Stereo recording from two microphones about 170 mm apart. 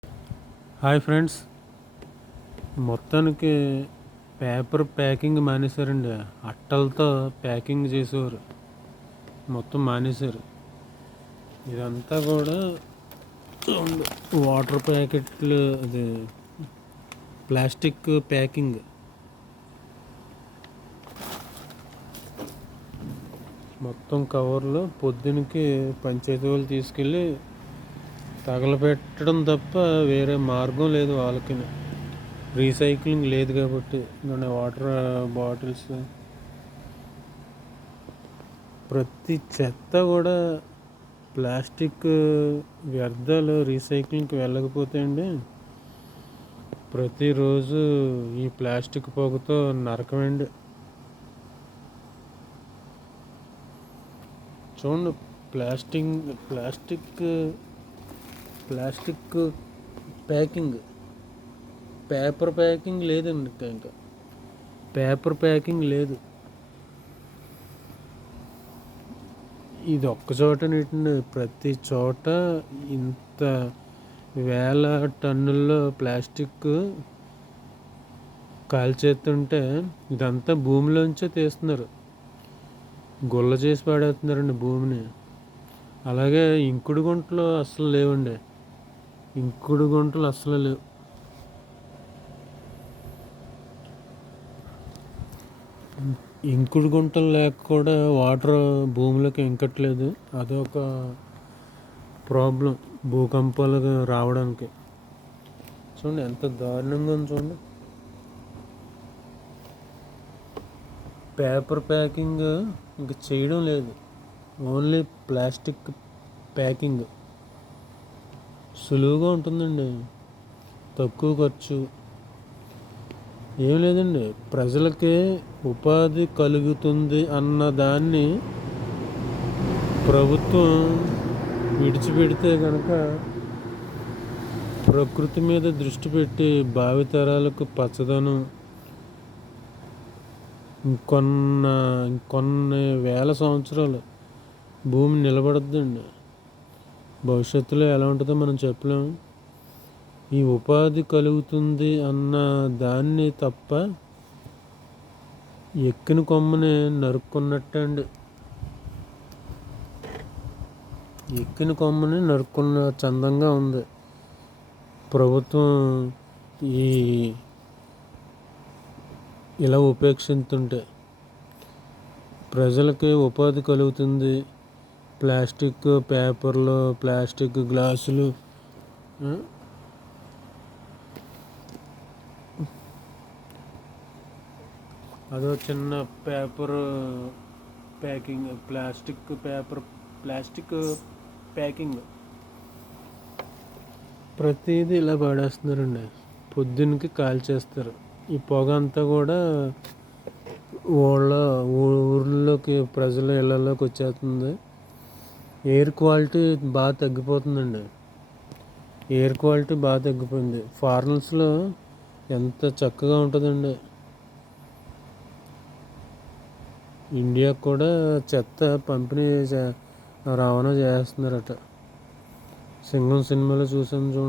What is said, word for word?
Hi friends, మొత్తానికి paper packing మానేశారండి. అట్టలతో packing చేసేవారు, మొత్తం మానేశారు. ఇదంతా కూడా వాటర్ ప్యాకెట్లు, అది ప్లాస్టిక్ ప్యాకింగ్. మొత్తం కవర్లో పొద్దునకి పంచాయతీ వాళ్ళు తీసుకెళ్ళి తగలపెట్టడం తప్ప వేరే మార్గం లేదు వాళ్ళకి. రీసైక్లింగ్ లేదు కాబట్టి వాటర్ బాటిల్స్, ప్రతి చెత్త కూడా ప్లాస్టిక్ వ్యర్థాలు రీసైక్లింగ్కి వెళ్ళకపోతే అండి ప్రతిరోజు ఈ ప్లాస్టిక్ పొగతో నరకమండి. చూడండి, plastic plastic plastic packing, paper packing లేదండి. ఇంకా పేపర్ ప్యాకింగ్ లేదు. ఇది ఒక్క చోట నీటండి, ప్రతి చోట ఇంత వేల టన్నుల్లో ప్లాస్టిక్ కాల్చేస్తుంటే ఇదంతా భూమిలోంచే తీస్తున్నారు, గుల్ల చేసి పడేస్తున్నారండి భూమిని. అలాగే ఇంకుడు గుంటలు అస్సలు లేవండి, ఇంకుడు గుంటలు అస్సలు లేవు. ఇంకుడు గుంటలు లేక కూడా వాటర్ భూమిలోకి ఇంకట్లేదు. అదొక ప్రాబ్లం భూకంపాలు రావడానికి. చూడండి ఎంత దారుణంగా ఉంది. చూడండి, పేపర్ ప్యాకింగ్ ఇంక చేయడం లేదు, ఓన్లీ ప్లాస్టిక్ ప్యాకింగ్. సులువుగా ఉంటుందండి, తక్కువ ఖర్చు, ఏం లేదండి. ప్రజలకే ఉపాధి కలుగుతుంది అన్న దాన్ని ప్రభుత్వం విడిచిపెడితే కనుక ప్రకృతి మీద దృష్టి పెట్టి భావితరాలకు పచ్చదనం ఇంకొన్న ఇంకొన్ని వేల సంవత్సరాలు భూమి నిలబడద్దండి. భవిష్యత్తులో ఎలా ఉంటుందో మనం చెప్పలేము. ఈ ఉపాధి కలుగుతుంది అన్న దాన్ని తప్ప ఎక్కిన కొమ్మని నరుక్కున్నట్టండి, ఎక్కిన కొమ్మని నరుక్కున్న చందంగా ఉంది. ప్రభుత్వం ఈ ఇలా ఉపేక్షిస్తుంటే ప్రజలకి ఉపాధి కలుగుతుంది. ప్లాస్టిక్ పేపర్లు, ప్లాస్టిక్ గ్లాసులు, అదో చిన్న paper packing, plastic paper plastic packing, ప్రతిదీ ఇలా పడేస్తున్నారండి. పొద్దున్నకి కాల్చేస్తారు. ఈ పొగ అంతా కూడా ఊళ్ళ ఊర్లోకి ప్రజల ఇళ్ళలోకి వచ్చేస్తుంది. ఎయిర్ క్వాలిటీ బాగా తగ్గిపోతుందండి, ఎయిర్ క్వాలిటీ బాగా తగ్గిపోయింది. ఫారెన్స్లో ఎంత చక్కగా ఉంటుందండి. ఇండియా కూడా చెత్త పంపిణీ రవాణా చేస్తున్నారట. సింగం సినిమాలో చూసాం చూడండి.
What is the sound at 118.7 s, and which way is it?
Speech, 30° left (ahead or behind).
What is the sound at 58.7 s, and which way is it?
Speech, 15° left (ahead or behind).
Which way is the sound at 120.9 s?
30° left (ahead or behind).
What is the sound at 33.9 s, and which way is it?
Speech, 25° right (ahead or behind).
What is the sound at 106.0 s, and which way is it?
Speech, 5° left (ahead or behind).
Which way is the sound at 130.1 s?
35° left (ahead or behind).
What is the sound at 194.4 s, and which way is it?
Speech, 10° left (ahead or behind).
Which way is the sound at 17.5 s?
55° left (ahead or behind).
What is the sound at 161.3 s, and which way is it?
Speech, 15° left (ahead or behind).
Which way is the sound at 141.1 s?
35° left (ahead or behind).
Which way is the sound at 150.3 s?
30° left (ahead or behind).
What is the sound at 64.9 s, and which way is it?
Speech, 10° left (ahead or behind).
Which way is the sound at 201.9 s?
15° left (ahead or behind).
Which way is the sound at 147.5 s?
35° left (ahead or behind).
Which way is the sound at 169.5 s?
25° left (ahead or behind).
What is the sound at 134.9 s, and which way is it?
Speech, 35° left (ahead or behind).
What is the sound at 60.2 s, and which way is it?
Speech, 30° left (ahead or behind).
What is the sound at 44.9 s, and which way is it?
Speech, 15° left (ahead or behind).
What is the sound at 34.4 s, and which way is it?
Speech, 10° right (ahead or behind).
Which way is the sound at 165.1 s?
25° left (ahead or behind).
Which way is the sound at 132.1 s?
30° left (ahead or behind).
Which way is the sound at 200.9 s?
15° left (ahead or behind).